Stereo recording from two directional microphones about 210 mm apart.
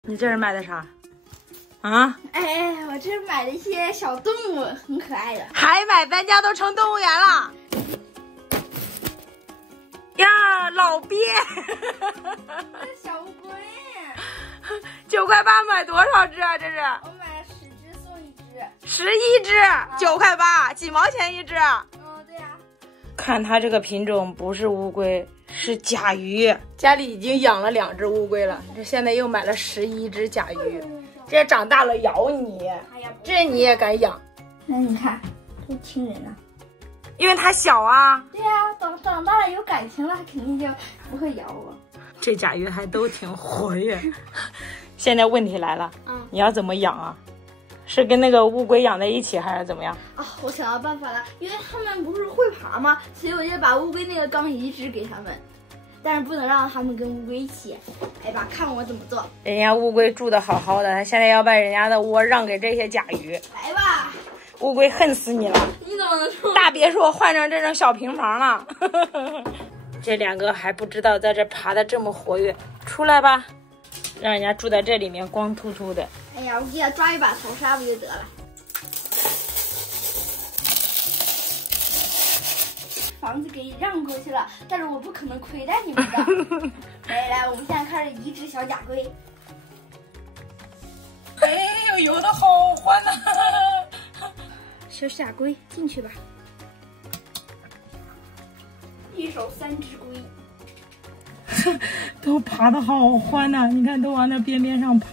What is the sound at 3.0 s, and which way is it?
A woman's voice, 15° right (ahead or behind).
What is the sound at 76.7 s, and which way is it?
Speech, 25° right (ahead or behind).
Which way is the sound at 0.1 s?
5° right (ahead or behind).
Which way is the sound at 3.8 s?
Centre (ahead or behind).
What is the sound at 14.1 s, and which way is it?
Speech, 5° right (ahead or behind).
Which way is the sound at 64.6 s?
10° right (ahead or behind).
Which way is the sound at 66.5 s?
5° right (ahead or behind).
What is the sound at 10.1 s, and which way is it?
Speech, 10° right (ahead or behind).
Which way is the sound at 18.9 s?
5° right (ahead or behind).